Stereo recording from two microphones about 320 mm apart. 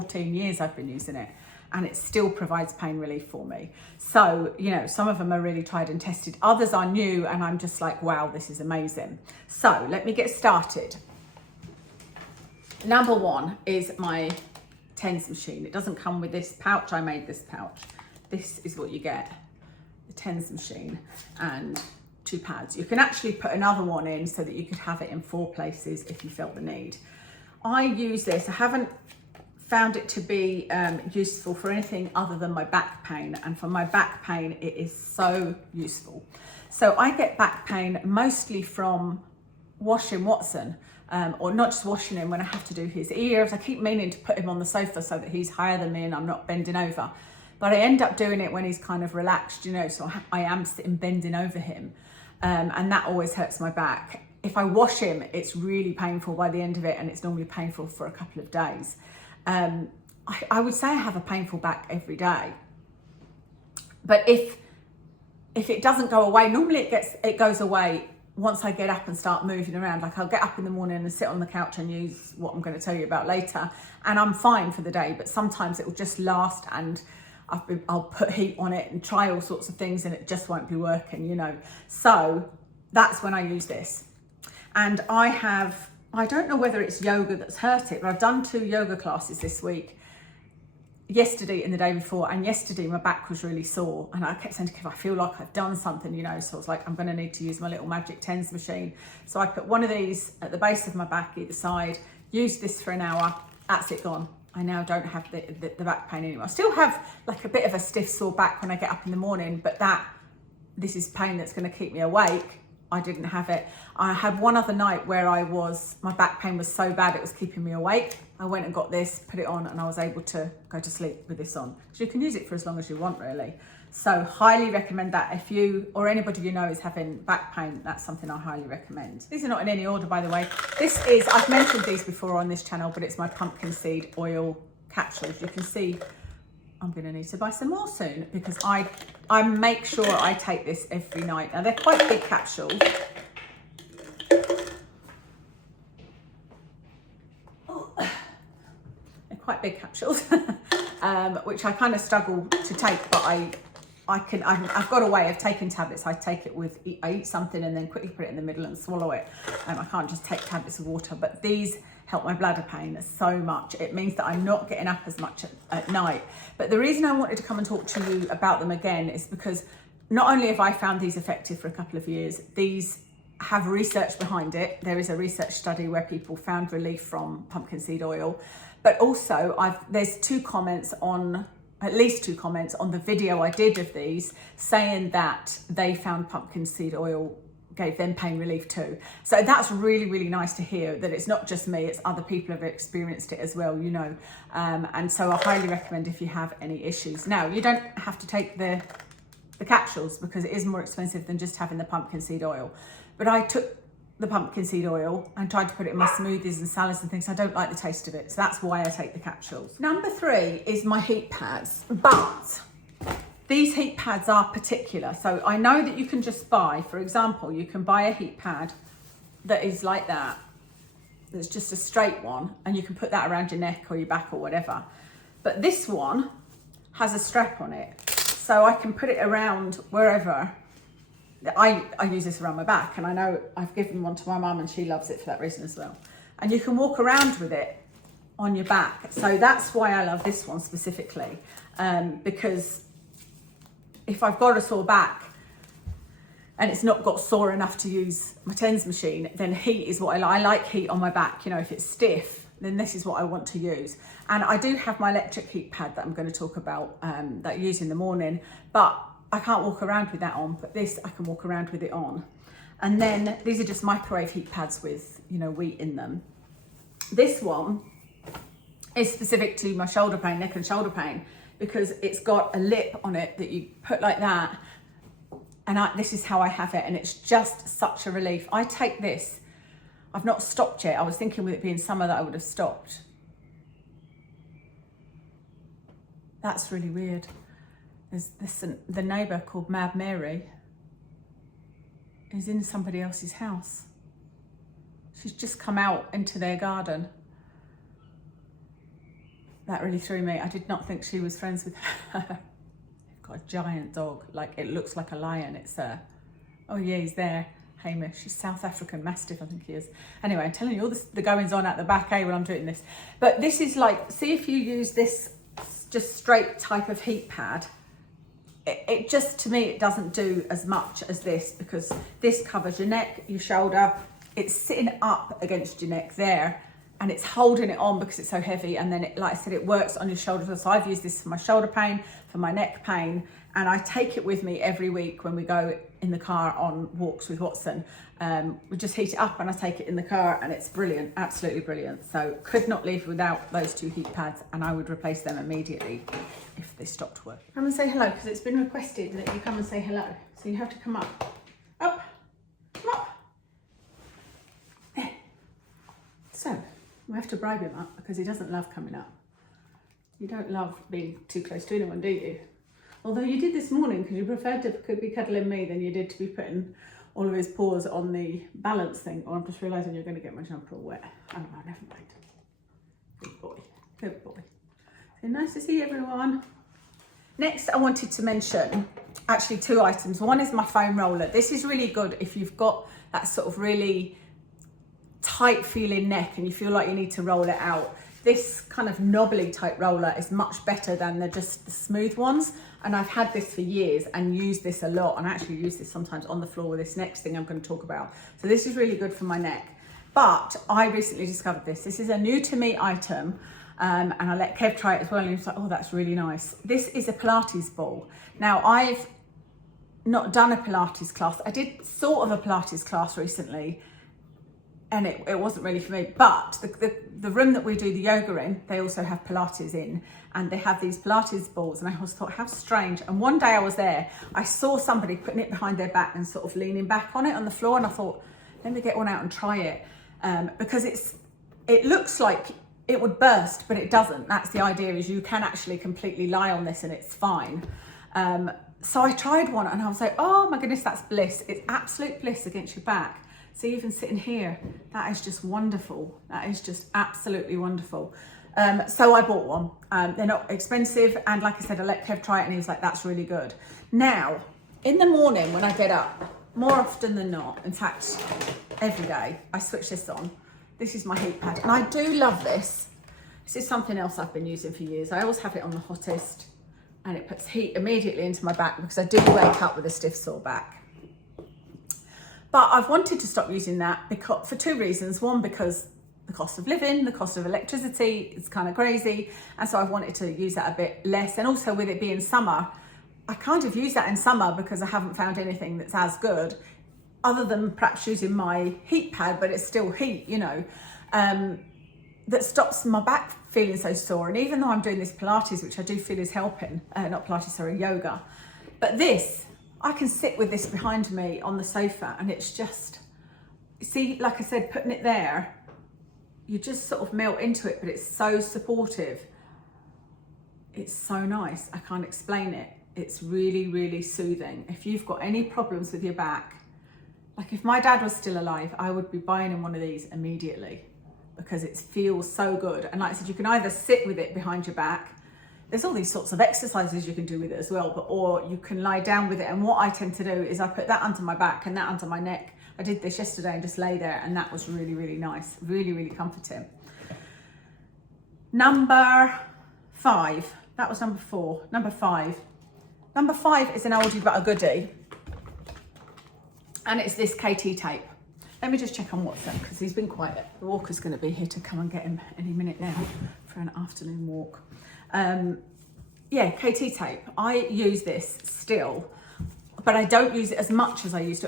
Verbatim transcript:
fourteen years I've been using it, and it still provides pain relief for me. So, you know, some of them are really tried and tested. Others are new, and I'm just like, wow, this is amazing. So let me get started. Number one is my TENS machine. It doesn't come with this pouch. I made this pouch. This is what you get, the TENS machine, and two pads. You can actually put another one in so that you could have it in four places if you felt the need. I use this. I haven't found it to be um, useful for anything other than my back pain, and for my back pain it is so useful. So I get back pain mostly from washing Watson, um, or not just washing him when I have to do his ears. I keep meaning to put him on the sofa so that he's higher than me and I'm not bending over, but I end up doing it when he's kind of relaxed, you know, so I am sitting bending over him, um, and that always hurts my back. If I wash him, it's really painful by the end of it, and it's normally painful for a couple of days. Um, I, I would say I have a painful back every day, but if if it doesn't go away, normally it gets it goes away once I get up and start moving around. Like I'll get up in the morning and sit on the couch and use what I'm going to tell you about later, and I'm fine for the day. But sometimes it will just last, and I've been, I'll put heat on it and try all sorts of things, and it just won't be working, you know. So that's when I use this. And I have, I don't know whether it's yoga that's hurt it, but I've done two yoga classes this week, yesterday and the day before. And yesterday my back was really sore, and I kept saying to Kev, I feel like I've done something, you know. So I was like, I'm going to need to use my little magic TENS machine. So I put one of these at the base of my back, either side, used this for an hour, that's it, gone. I now don't have the, the, the back pain anymore. I still have like a bit of a stiff sore back when I get up in the morning, but that, this is pain that's going to keep me awake. I didn't have it. I had one other night where I was, my back pain was so bad it was keeping me awake. I went and got this, put it on, and I was able to go to sleep with this on. So you can use it for as long as you want, really. So highly recommend that. If you or anybody you know is having back pain, that's something I highly recommend. These are not in any order, by the way. This is, I've mentioned these before on this channel, but it's my pumpkin seed oil capsules. You can see I'm going to need to buy some more soon, because I I make sure I take this every night. Now they're quite big capsules. Oh, they're quite big capsules, um, which I kind of struggle to take, but I I can I, I've got a way of taking tablets. I take it with I eat something and then quickly put it in the middle and swallow it. Um, I can't just take tablets of water, but these help my bladder pain so much. It means that I'm not getting up as much at, at night. But the reason I wanted to come and talk to you about them again is because not only have I found these effective for a couple of years, these have research behind it. There is a research study where people found relief from pumpkin seed oil, but also I've there's two comments on, at least two comments on the video I did of these, saying that they found pumpkin seed oil gave them pain relief too. So that's really, really nice to hear, that it's not just me, it's other people have experienced it as well, you know. Um, and so I highly recommend if you have any issues. Now, you don't have to take the, the capsules, because it is more expensive than just having the pumpkin seed oil. But I took the pumpkin seed oil and tried to put it in my smoothies and salads and things. I don't like the taste of it, so that's why I take the capsules. Number three is my heat pads, but these heat pads are particular. So I know that you can just buy, for example, you can buy a heat pad that is like that. It's just a straight one, and you can put that around your neck or your back or whatever. But this one has a strap on it, so I can put it around wherever. I, I use this around my back, and I know I've given one to my mum and she loves it for that reason as well. And you can walk around with it on your back. So that's why I love this one specifically, um, because if I've got a sore back and it's not got sore enough to use my TENS machine, then heat is what I like. I like heat on my back. You know, if it's stiff, then this is what I want to use. And I do have my electric heat pad that I'm going to talk about, um, that I use in the morning, but I can't walk around with that on, but this I can walk around with it on. And then these are just microwave heat pads with, you know, wheat in them. This one is specific to my shoulder pain, neck and shoulder pain, because it's got a lip on it that you put like that. And I, this is how I have it. And it's just such a relief. I take this, I've not stopped yet. I was thinking with it being summer that I would have stopped. That's really weird. There's this, the neighbour called Mad Mary is in somebody else's house. She's just come out into their garden. That really threw me. I did not think she was friends with her. They've got a giant dog, like it looks like a lion. It's uh oh yeah, he's there. Hamish, he's South African Mastiff, I think he is. Anyway, I'm telling you all this, the goings on at the back, eh, when I'm doing this. But this is like, see if you use this just straight type of heat pad, it, it just, to me, it doesn't do as much as this, because this covers your neck, your shoulder, it's sitting up against your neck there, and it's holding it on because it's so heavy. And then, it, like I said, it works on your shoulders. So I've used this for my shoulder pain, for my neck pain, and I take it with me every week when we go in the car on walks with Watson. Um, we just heat it up and I take it in the car, and it's brilliant, absolutely brilliant. So could not live without those two heat pads, and I would replace them immediately if they stopped working. Come and say hello, because it's been requested that you come and say hello. So you have to come up, up, come up. There. So we have to bribe him up because he doesn't love coming up. You don't love being too close to anyone, do you? Although you did this morning, because you preferred to be cuddling me than you did to be putting all of his paws on the balance thing. Oh, I'm just realising you're going to get my jumper all wet. Oh no, never mind. Good boy, good boy. So nice to see everyone. Next, I wanted to mention actually two items. One is my foam roller. This is really good if you've got that sort of really tight feeling neck and you feel like you need to roll it out. This kind of knobbly type roller is much better than the just the smooth ones. And I've had this for years and used this a lot, and I actually use this sometimes on the floor with this next thing I'm going to talk about. So this is really good for my neck. But I recently discovered this. This is a new to me item, um, and I let Kev try it as well, and he was like, oh, that's really nice. This is a Pilates ball. Now, I've not done a Pilates class. I did sort of a Pilates class recently, and it, it wasn't really for me. But the, the, the room that we do the yoga in, they also have Pilates in, and they have these Pilates balls, and I always thought, how strange. And one day I was there, I saw somebody putting it behind their back and sort of leaning back on it on the floor, and I thought, let me get one out and try it. Um, because it's it looks like it would burst, but it doesn't. That's the idea, is you can actually completely lie on this and it's fine. Um, so I tried one and I was like, oh my goodness, that's bliss. It's absolute bliss against your back. So even sitting here, that is just wonderful. That is just absolutely wonderful. Um, so I bought one. Um, they're not expensive. And like I said, I let Kev try it and he was like, that's really good. Now, in the morning when I get up, more often than not, in fact, every day, I switch this on. This is my heat pad. And I do love this. This is something else I've been using for years. I always have it on the hottest, and it puts heat immediately into my back because I do wake up with a stiff sore back. But I've wanted to stop using that because, for two reasons. One, because the cost of living, the cost of electricity is kind of crazy. And so I've wanted to use that a bit less. And also with it being summer, I kind of use that in summer because I haven't found anything that's as good, other than perhaps using my heat pad, but it's still heat, you know, um, that stops my back feeling so sore. And even though I'm doing this Pilates, which I do feel is helping, uh, not Pilates, sorry, yoga, but this, I can sit with this behind me on the sofa, and it's just, see, like I said, putting it there, you just sort of melt into it, but it's so supportive. It's so nice. I can't explain it. It's really, really soothing. If you've got any problems with your back, like if my dad was still alive, I would be buying him one of these immediately because it feels so good. And like I said, you can either sit with it behind your back. There's all these sorts of exercises you can do with it as well, but or you can lie down with it. And what I tend to do is I put that under my back and that under my neck. I did this yesterday and just lay there, and that was really, really nice. Really, really comforting. Number five. That was number four. Number five. Number five is an oldie but a goodie. And it's this K T tape. Let me just check on Watson because he's been quiet. The walker's going to be here to come and get him any minute now for an afternoon walk. Um, yeah, K T tape. I use this still, but I don't use it as much as I used to.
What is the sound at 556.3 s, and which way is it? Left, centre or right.
A woman's voice, centre.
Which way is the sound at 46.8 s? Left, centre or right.
Centre.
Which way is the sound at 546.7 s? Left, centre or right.
Centre.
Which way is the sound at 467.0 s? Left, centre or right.
Centre.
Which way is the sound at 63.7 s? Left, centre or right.
Centre.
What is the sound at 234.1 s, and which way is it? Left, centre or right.
A woman's voice, centre.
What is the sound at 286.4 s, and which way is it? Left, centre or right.
A woman's voice, centre.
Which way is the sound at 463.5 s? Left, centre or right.
Centre.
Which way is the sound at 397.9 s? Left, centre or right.
Centre.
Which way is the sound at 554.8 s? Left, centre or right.
Centre.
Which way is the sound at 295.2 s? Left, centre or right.
Centre.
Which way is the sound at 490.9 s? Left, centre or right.
Centre.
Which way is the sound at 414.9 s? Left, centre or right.
Centre.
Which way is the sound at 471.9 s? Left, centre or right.
Centre.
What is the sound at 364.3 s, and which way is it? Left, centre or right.
Speech, centre.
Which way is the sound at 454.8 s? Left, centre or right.
Centre.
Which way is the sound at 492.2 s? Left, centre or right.
Centre.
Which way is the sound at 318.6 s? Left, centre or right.
Centre.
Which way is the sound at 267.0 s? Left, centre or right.
Centre.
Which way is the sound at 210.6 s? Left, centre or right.
Centre.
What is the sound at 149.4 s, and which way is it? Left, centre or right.
Speech, centre.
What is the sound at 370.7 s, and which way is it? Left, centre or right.
Speech, centre.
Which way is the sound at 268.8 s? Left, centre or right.
Centre.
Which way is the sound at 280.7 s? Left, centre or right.
Centre.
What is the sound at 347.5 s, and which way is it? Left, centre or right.
A woman's voice, centre.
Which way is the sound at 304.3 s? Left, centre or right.
Centre.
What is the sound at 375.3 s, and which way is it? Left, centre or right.
A woman's voice, centre.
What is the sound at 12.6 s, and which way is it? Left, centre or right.
A woman's voice, centre.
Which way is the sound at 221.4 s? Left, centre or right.
Centre.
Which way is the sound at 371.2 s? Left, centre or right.
Centre.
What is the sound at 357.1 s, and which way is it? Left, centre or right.
Speech, centre.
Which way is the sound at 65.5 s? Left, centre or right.
Centre.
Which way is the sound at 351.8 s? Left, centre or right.
Centre.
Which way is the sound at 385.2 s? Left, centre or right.
Centre.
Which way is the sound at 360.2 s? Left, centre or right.
Centre.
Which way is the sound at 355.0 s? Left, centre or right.
Centre.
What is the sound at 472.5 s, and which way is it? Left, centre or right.
A woman's voice, centre.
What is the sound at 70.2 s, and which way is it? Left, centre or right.
Speech, centre.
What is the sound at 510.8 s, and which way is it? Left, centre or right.
A woman's voice, centre.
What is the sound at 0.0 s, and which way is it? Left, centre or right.
A woman's voice, centre.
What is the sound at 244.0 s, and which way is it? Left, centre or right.
A woman's voice, centre.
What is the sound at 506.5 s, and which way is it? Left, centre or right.
A woman's voice, centre.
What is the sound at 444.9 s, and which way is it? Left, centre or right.
A woman's voice, centre.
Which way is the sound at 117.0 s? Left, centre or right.
Centre.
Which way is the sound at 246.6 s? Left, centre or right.
Centre.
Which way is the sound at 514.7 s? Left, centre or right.
Centre.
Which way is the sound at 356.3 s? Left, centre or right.
Centre.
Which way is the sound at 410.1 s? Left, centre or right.
Centre.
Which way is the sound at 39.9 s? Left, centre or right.
Centre.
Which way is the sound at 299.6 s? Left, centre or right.
Centre.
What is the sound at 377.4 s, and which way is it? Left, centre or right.
A woman's voice, centre.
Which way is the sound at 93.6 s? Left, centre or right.
Centre.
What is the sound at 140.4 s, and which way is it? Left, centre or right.
A woman's voice, centre.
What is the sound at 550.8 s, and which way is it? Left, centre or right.
A woman's voice, centre.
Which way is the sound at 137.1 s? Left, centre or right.
Centre.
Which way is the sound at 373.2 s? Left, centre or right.
Centre.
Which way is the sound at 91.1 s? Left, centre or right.
Centre.